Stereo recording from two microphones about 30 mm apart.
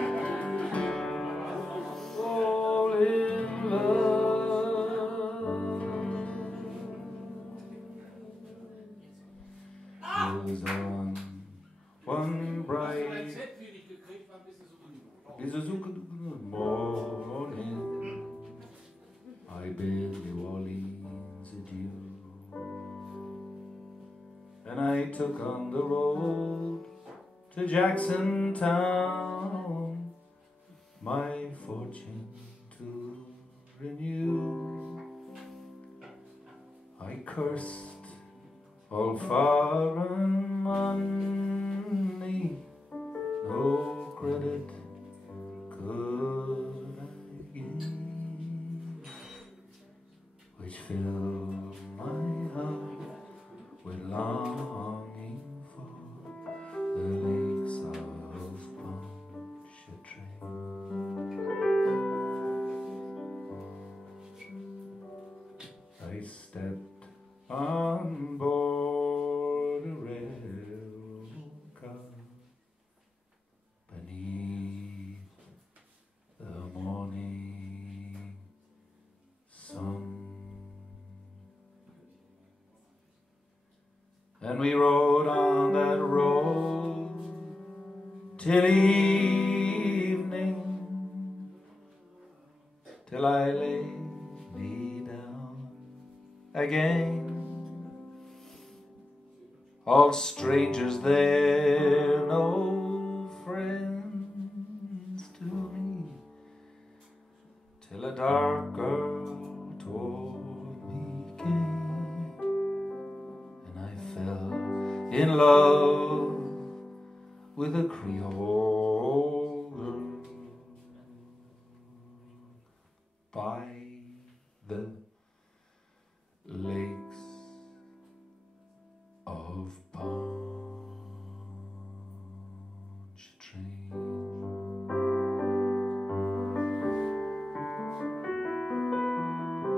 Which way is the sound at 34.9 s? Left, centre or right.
Centre.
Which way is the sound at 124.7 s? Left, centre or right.
Centre.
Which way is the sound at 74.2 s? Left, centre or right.
Left.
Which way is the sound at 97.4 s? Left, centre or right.
Left.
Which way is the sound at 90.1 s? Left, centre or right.
Left.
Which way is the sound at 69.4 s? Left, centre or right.
Left.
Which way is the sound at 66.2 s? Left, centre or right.
Left.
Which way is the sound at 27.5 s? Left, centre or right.
Left.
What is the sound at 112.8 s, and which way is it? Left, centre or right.
Music, centre.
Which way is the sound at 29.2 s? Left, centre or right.
Centre.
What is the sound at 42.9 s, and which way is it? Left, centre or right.
Music, left.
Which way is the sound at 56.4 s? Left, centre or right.
Left.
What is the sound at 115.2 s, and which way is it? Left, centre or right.
Mantra, centre.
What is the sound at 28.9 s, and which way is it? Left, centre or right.
Speech, left.